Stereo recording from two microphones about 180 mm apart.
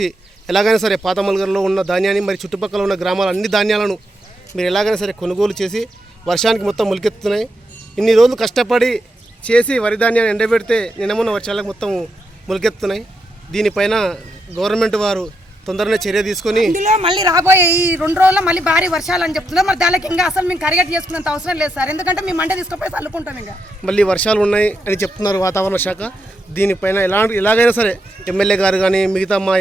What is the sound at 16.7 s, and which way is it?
A woman's voice, 40° right (ahead or behind).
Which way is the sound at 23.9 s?
5° left (ahead or behind).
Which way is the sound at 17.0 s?
25° right (ahead or behind).